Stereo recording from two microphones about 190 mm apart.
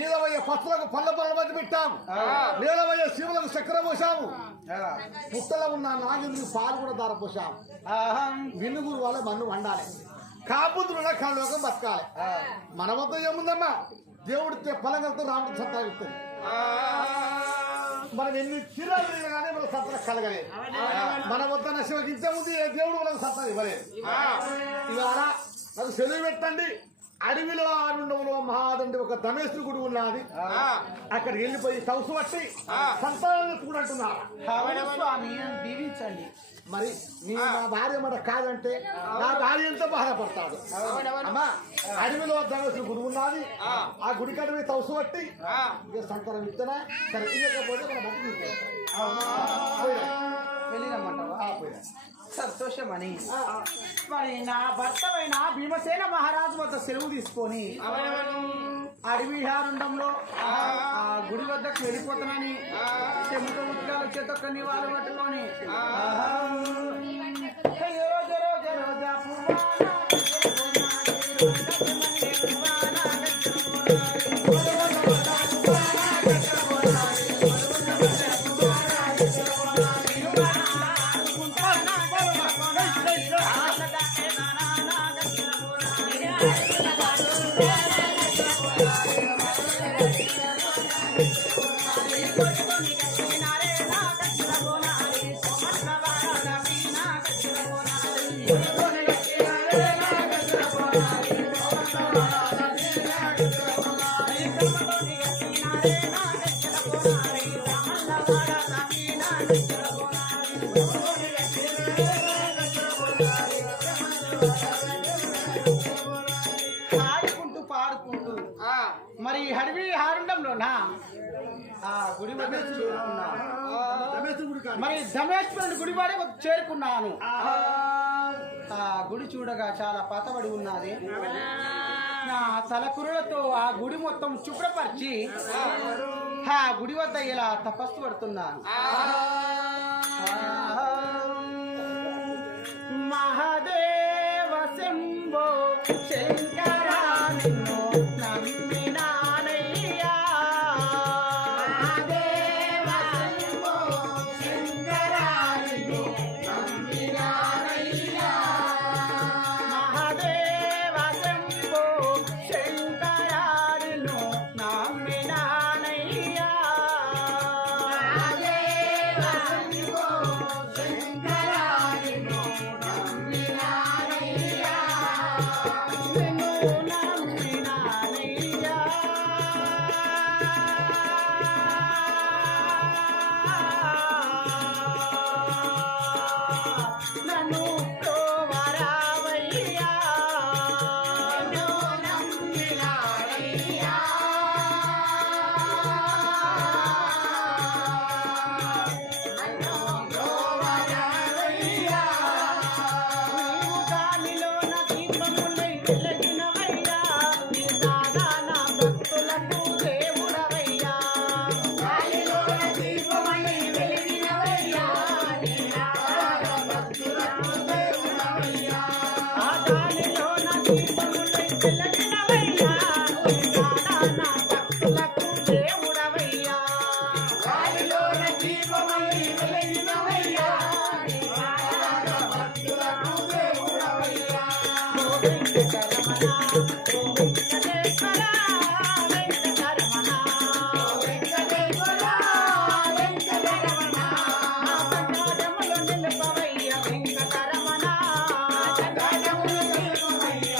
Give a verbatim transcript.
నీలమయ్య పత్తులకు పళ్ళ పళ్ళ మధ్య పెట్టాము, నీలమయ్య శివులకు చక్కెర పోసాము, పుట్టలో ఉన్న నాగిరికి పాలు కూడా దార పోసాము. వినుగురు వాళ్ళ మన్ను వండాలి, కాపుతున్న కళ్ళలోకం బతకాలి. మన వద్ద ఏముందమ్మా, దేవుడితే ఫలంగలతో రాముడు సత్తా ఇస్తుంది. మనం ఎన్ని చిరాలు కానీ మన సత్తా కలగలేదు. మన వద్ద నశించే ముందు ఏ దేవుడు మనకు సత్తా ఇవ్వలేదు. ఇవాళ నాకు సెలవు పెట్టండి. అడవిలో ఆరుండవులో మహాదండి ఒక దమేశ్వరి గుడి ఉన్నది. అక్కడికి వెళ్ళిపోయి తౌసు పట్టి సంతానం చూడంటున్నారు. దీవించండి. మరి నీ నా భార్య మాట కాదంటే నా భార్య ఎంతో బాధపడతాడు. అమ్మా అడవిలో దమేశ్వరి గుడి ఉన్నది. ఆ గుడి కాడ పోయి తౌసు పట్టి ఇక సంతానం ఇచ్చినా సరే, ఇవ్వకపోతే మన బట్టి వెళ్ళినమ్మంటావా? సంతోషమని మరి నా భర్తమైన భీమసేన మహారాజు వద్ద సెలవు తీసుకొని అడవి విహారంలో ఆ గుడి వద్దకు వెళ్ళిపోతానని చెముట ముత్యాల చేత ఒక నివాళి పట్టుకొని రోజు రోజు రోజా ఆడుకుంటూ పాడుకుంటూ మరి అడవి హారుండంలోనా ఆ గుడి వద్ద చేరుకున్నాను. మరి దమేశ్వరుని గుడి వరకు చేరుకున్నాను. ఆ గుడి చూడగా చాలా పాతబడి ఉన్నది. నా తలకురులతో ఆ గుడి మొత్తం శుభ్రపరిచి ఆ గుడి వద్ద ఇలా తపస్సు పడుతున్నాను. మహాదేవ శంభో శంకర నిన్ను నమ్మినానయ్యా, మహాదేవ శంభో శంకర నిన్ను నమ్మినానయ్యా, మహాదేవ శంభో శంకర నిన్ను నమ్మినానయ్యా, మహాదేవ శంభో శంకర నిన్ను నమ్మినానయ్యా, నిన్ను నమ్మినానయ్యా, నన్ను ప్రోవరావయ్యా, నన్ను నమ్మినానయ్యా, నన్ను ప్రోవరావయ్యా, నీవు గాలిలోన దీపములై వెలిగినవయ్యా, నీ దాదాన భక్తులకు దేవుడవయ్యా, గాలిలోన దీపములై వెలిగినవయ్యా, నీ దాదాన భక్తులకు దేవుడవయ్యా, ఆ గాలిలోన దీపములై వెలిగినవయ్యా, నీ దాదాన భక్తులకు దేవుడవయ్యా, గాలిలోన దీపములై వెలిగినవయ్యా, నీ దాదాన భక్తులకు దేవుడవయ్యా, ఓ వెంకటరమణ, ఓ వెంకటేశ్వర, వెంకటరమణ, ఓ వెంకటేశ్వర, వెంకటరమణ, నా సంగారములు నిలుపవయ్య వెంకటరమణ, సంగారములు నిలుపవయ్య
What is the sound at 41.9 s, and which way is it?
A woman's voice, 25° right (ahead or behind).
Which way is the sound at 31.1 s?
15° right (ahead or behind).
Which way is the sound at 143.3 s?
5° right (ahead or behind).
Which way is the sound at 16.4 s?
20° left (ahead or behind).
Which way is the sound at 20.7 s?
20° left (ahead or behind).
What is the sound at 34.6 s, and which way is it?
A man's voice, 20° left (ahead or behind).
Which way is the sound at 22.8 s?
20° right (ahead or behind).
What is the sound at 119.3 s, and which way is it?
A woman's voice, 5° right (ahead or behind).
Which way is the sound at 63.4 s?
10° right (ahead or behind).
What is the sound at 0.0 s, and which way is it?
A man's voice, 20° right (ahead or behind).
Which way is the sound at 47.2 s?
50° right (ahead or behind).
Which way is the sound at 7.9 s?
5° left (ahead or behind).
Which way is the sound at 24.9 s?
20° right (ahead or behind).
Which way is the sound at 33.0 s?
20° right (ahead or behind).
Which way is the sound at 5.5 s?
20° right (ahead or behind).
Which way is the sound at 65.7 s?
20° left (ahead or behind).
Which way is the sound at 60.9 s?
15° right (ahead or behind).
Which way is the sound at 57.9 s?
20° left (ahead or behind).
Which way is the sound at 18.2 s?
15° right (ahead or behind).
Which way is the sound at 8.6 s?
20° right (ahead or behind).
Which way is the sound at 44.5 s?
20° right (ahead or behind).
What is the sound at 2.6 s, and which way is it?
A woman's voice, 20° right (ahead or behind).